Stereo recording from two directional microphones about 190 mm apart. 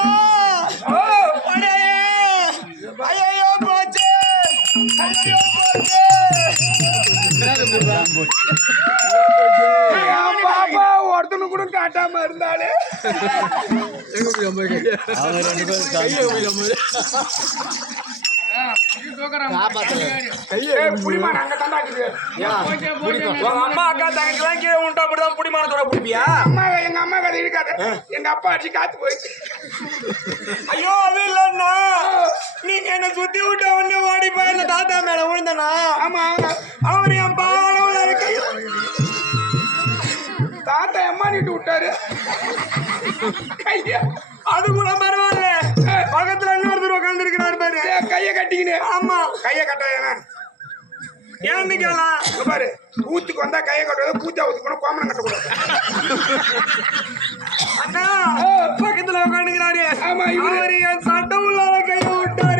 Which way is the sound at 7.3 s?
55° right (ahead or behind).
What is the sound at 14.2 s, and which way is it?
Speech, 60° right (ahead or behind).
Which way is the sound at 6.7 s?
50° left (ahead or behind).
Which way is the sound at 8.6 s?
10° right (ahead or behind).